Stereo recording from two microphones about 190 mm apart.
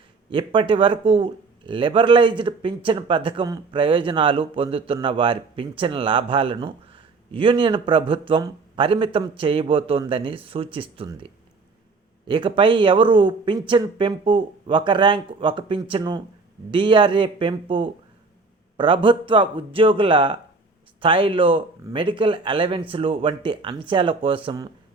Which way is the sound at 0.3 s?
25° right (ahead or behind).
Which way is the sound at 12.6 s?
25° right (ahead or behind).